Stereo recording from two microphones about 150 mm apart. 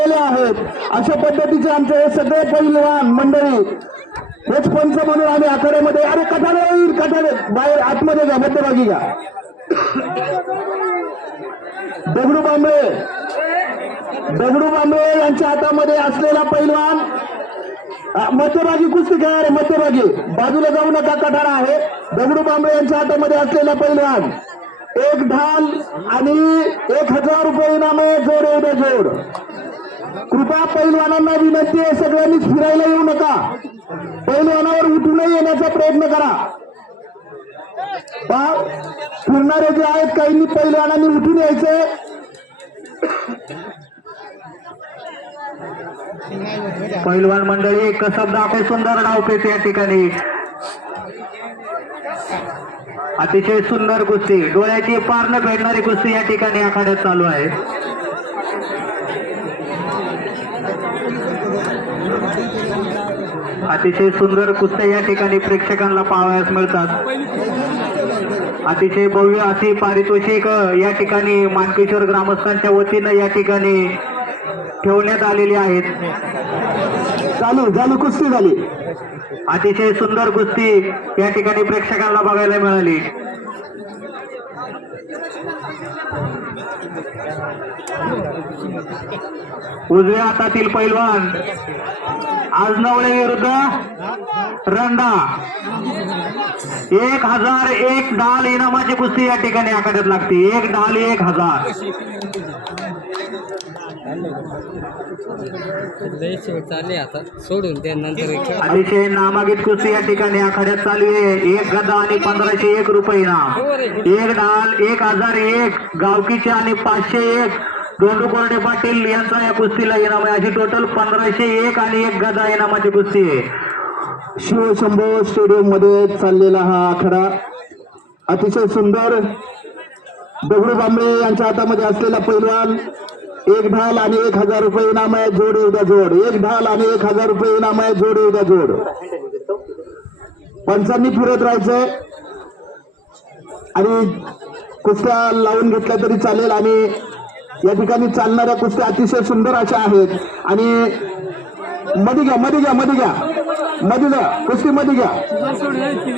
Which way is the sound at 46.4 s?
75° left (ahead or behind).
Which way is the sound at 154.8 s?
30° right (ahead or behind).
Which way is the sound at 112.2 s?
90° left.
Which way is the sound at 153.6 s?
30° right (ahead or behind).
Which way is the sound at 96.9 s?
25° right (ahead or behind).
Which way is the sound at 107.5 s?
90° left.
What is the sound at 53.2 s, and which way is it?
A man's voice, 35° right (ahead or behind).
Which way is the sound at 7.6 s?
30° right (ahead or behind).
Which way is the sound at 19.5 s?
35° right (ahead or behind).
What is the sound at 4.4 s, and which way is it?
A man's voice, 30° right (ahead or behind).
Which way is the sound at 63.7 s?
30° right (ahead or behind).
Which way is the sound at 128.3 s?
30° right (ahead or behind).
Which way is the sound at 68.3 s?
35° right (ahead or behind).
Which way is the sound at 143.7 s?
30° right (ahead or behind).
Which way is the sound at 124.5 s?
35° right (ahead or behind).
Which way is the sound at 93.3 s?
30° right (ahead or behind).